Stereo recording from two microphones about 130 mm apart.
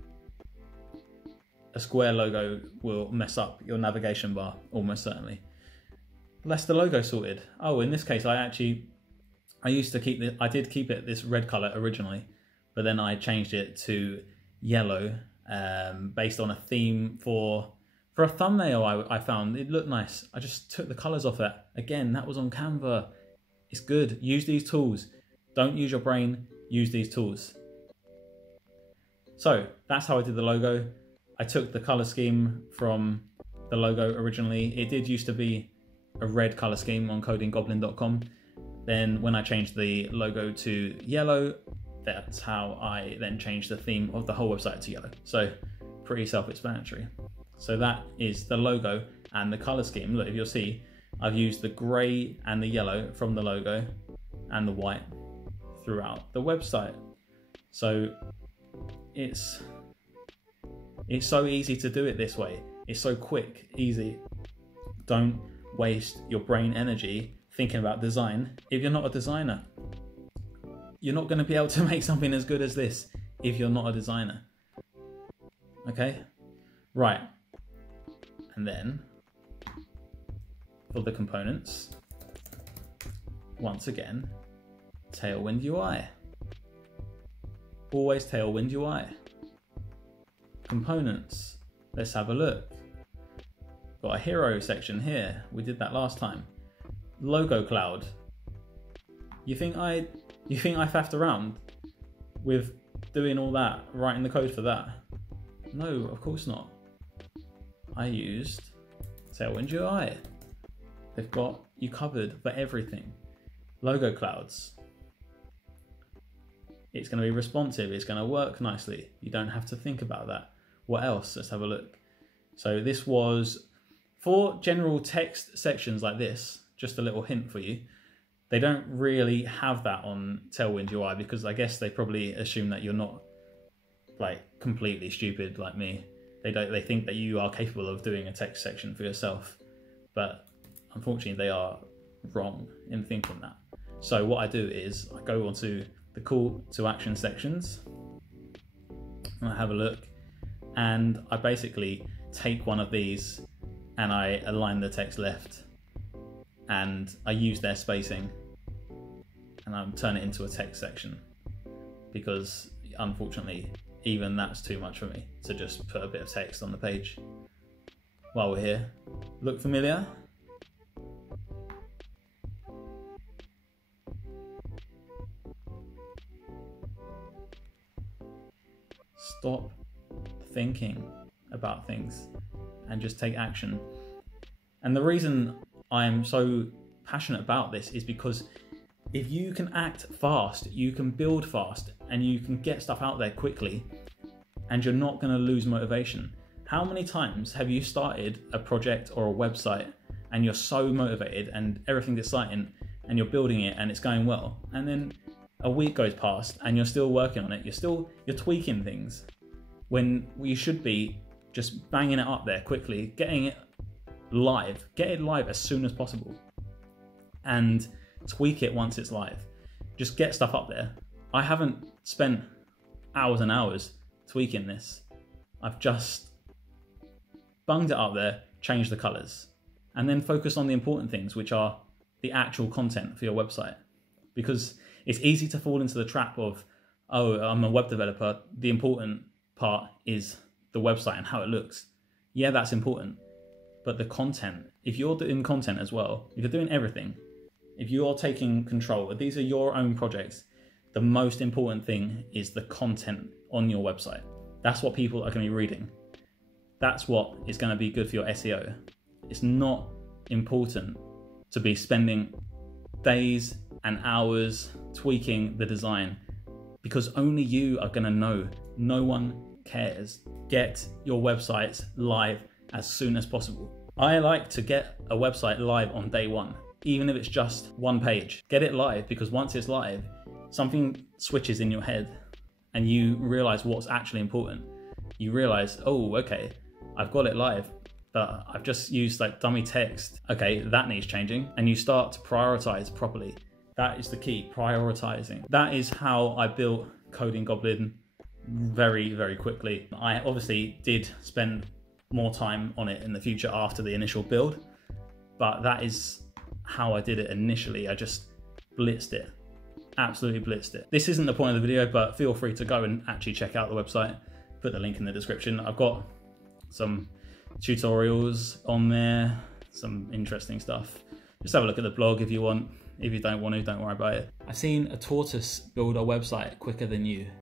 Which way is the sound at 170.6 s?
Centre (ahead or behind).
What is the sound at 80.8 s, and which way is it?
Speech, 10° right (ahead or behind).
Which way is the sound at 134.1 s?
5° right (ahead or behind).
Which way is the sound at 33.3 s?
5° right (ahead or behind).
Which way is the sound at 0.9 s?
Centre (ahead or behind).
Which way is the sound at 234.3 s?
5° right (ahead or behind).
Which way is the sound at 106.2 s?
10° right (ahead or behind).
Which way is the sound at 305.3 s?
5° right (ahead or behind).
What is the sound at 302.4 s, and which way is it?
Speech, 5° right (ahead or behind).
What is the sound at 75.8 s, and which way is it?
Speech, 10° right (ahead or behind).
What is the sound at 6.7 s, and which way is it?
Speech, 10° right (ahead or behind).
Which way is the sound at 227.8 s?
5° right (ahead or behind).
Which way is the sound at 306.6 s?
10° right (ahead or behind).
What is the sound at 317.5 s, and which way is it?
Speech, 5° right (ahead or behind).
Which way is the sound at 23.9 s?
10° right (ahead or behind).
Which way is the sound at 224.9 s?
5° right (ahead or behind).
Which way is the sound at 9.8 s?
10° right (ahead or behind).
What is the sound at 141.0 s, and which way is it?
Speech, 10° right (ahead or behind).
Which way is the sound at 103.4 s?
10° right (ahead or behind).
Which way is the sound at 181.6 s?
5° right (ahead or behind).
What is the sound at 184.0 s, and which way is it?
Music, centre (ahead or behind).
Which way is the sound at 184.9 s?
10° right (ahead or behind).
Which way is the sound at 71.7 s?
10° right (ahead or behind).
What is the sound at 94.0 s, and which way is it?
Speech, 10° right (ahead or behind).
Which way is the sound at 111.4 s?
10° right (ahead or behind).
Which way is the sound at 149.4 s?
5° right (ahead or behind).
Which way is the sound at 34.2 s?
10° right (ahead or behind).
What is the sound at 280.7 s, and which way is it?
Speech, 5° right (ahead or behind).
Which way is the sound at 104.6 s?
5° right (ahead or behind).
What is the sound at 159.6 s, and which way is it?
Speech, 10° right (ahead or behind).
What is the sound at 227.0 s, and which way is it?
Music, centre (ahead or behind).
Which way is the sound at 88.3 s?
10° right (ahead or behind).